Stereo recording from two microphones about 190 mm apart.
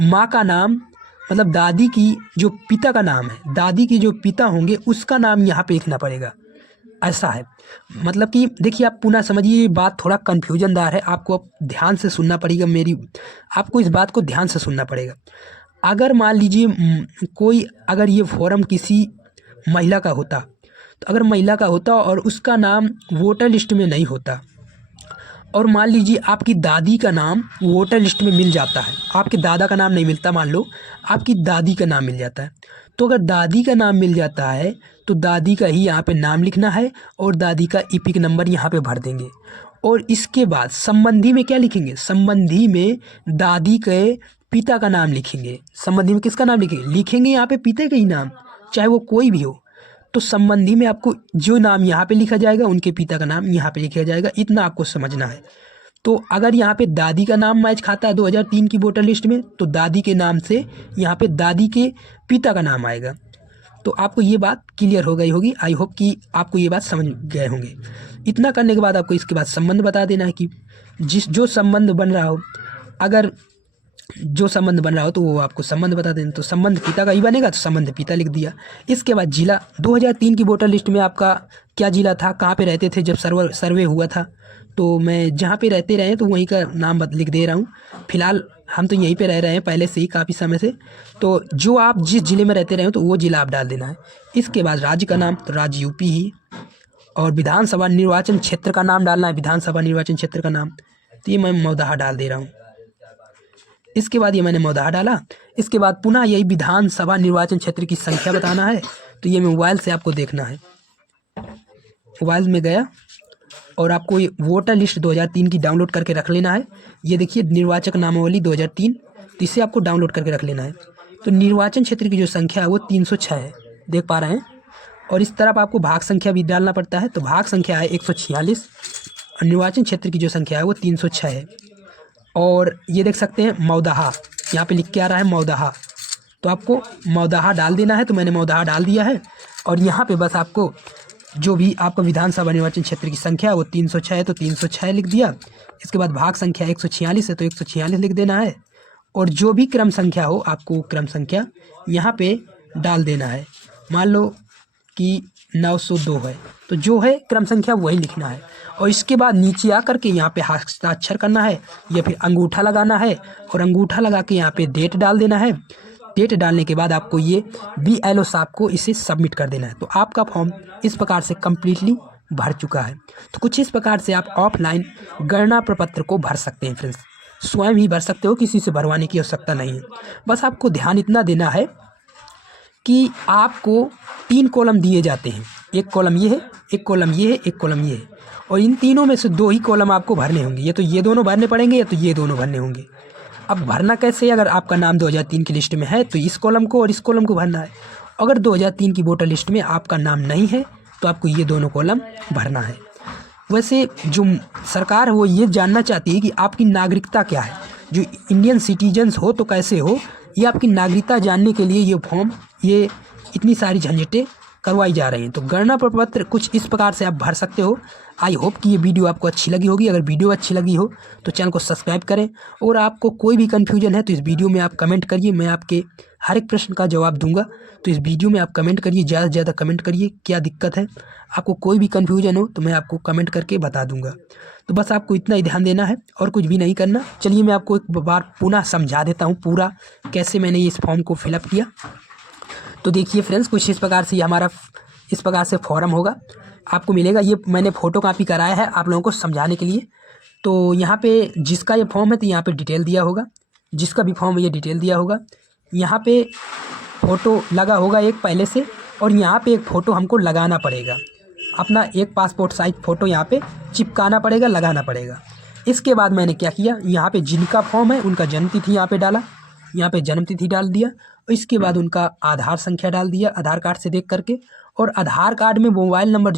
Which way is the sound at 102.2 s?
45° right (ahead or behind).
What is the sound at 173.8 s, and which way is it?
Speech, 40° right (ahead or behind).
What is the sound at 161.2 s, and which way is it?
A man's voice, 55° right (ahead or behind).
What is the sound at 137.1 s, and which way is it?
Speech, 60° right (ahead or behind).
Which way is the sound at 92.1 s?
65° right (ahead or behind).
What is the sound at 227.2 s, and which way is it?
Speech, 60° right (ahead or behind).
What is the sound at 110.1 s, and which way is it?
Speech, 60° right (ahead or behind).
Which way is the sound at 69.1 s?
65° right (ahead or behind).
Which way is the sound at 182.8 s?
60° right (ahead or behind).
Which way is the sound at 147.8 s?
40° right (ahead or behind).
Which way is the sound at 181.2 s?
40° right (ahead or behind).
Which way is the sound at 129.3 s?
60° right (ahead or behind).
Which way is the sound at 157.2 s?
40° right (ahead or behind).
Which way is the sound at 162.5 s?
40° right (ahead or behind).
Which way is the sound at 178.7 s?
55° right (ahead or behind).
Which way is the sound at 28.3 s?
40° right (ahead or behind).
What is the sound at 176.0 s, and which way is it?
Speech, 40° right (ahead or behind).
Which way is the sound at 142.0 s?
55° right (ahead or behind).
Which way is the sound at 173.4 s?
60° right (ahead or behind).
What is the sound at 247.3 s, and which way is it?
Speech, 25° right (ahead or behind).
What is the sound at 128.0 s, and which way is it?
Speech, 30° right (ahead or behind).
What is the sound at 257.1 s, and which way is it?
Speech, 20° right (ahead or behind).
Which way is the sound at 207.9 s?
60° right (ahead or behind).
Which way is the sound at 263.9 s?
25° right (ahead or behind).